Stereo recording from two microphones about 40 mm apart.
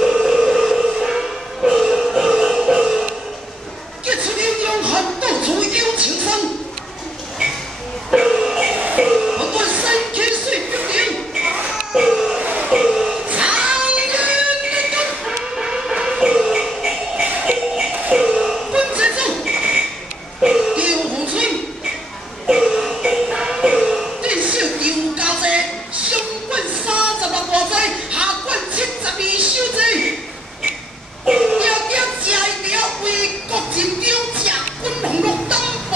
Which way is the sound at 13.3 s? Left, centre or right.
Right.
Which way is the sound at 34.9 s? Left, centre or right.
Right.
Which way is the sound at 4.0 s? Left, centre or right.
Right.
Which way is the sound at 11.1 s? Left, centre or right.
Centre.